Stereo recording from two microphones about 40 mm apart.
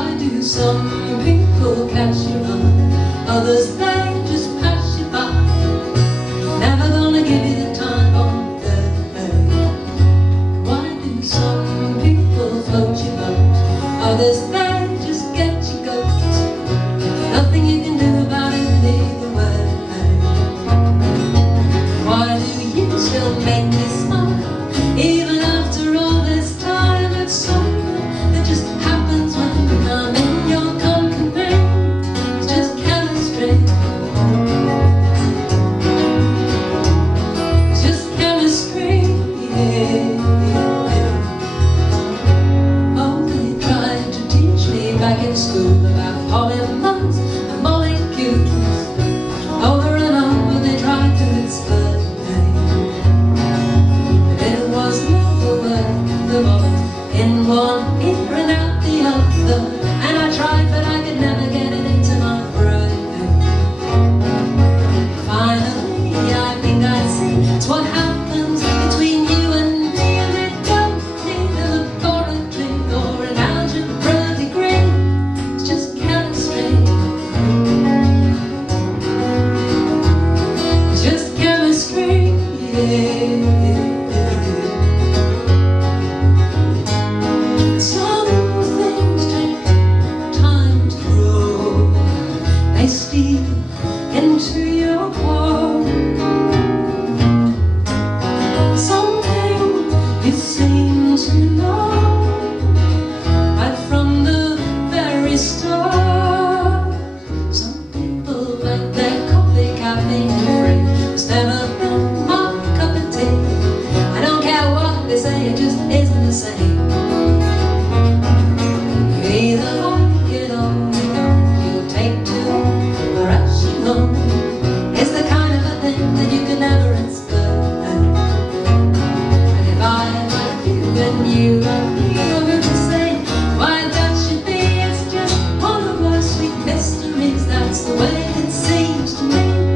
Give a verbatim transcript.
Do some people catch your eye, others they just pass you by. Never gonna give you the time of day. Why do some people float your boat, others they just get your goat? Nothing you can do about it either way. Why do you still make me smile, even after all this time? It's something that just happens when I'm in your company. It's just chemistry. It's just chemistry. Oh, they tried to teach me back in school about polymers and molecules. Over and over they tried to explain, but it was never worth the bother in one ear and out the other. And I tried, but I could never get it into my brain. Finally, I think I see it's what happens between you and me, and it don't need a laboratory or an algebra degree. It's just chemistry. It's just chemistry. Some things take time to grow. They steep into your heart. Some things you seem to know right from the very start. Some people like their coffee caffeine free. It's never been my cup of tea. I don't care what they say, it just isn't the same. You either like it or you don't. You'll take to the rational. It's the kind of a thing that you can never explain. And if I like you and you like me, or who's to say why that should be? It's just one of those sweet mysteries. That's the way it seems to me.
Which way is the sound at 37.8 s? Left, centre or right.
Centre.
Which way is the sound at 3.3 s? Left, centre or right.
Centre.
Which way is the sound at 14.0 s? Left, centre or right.
Centre.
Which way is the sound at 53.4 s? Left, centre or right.
Centre.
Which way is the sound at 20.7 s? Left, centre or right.
Centre.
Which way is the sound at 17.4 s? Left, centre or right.
Centre.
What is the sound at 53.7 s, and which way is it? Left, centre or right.
Music, centre.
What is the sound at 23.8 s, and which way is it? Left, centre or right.
Music, centre.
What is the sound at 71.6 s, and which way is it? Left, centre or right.
Music, centre.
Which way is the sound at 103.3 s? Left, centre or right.
Centre.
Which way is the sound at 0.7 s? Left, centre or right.
Centre.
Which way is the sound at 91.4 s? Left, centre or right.
Centre.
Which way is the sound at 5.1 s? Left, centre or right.
Centre.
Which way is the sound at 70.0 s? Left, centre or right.
Centre.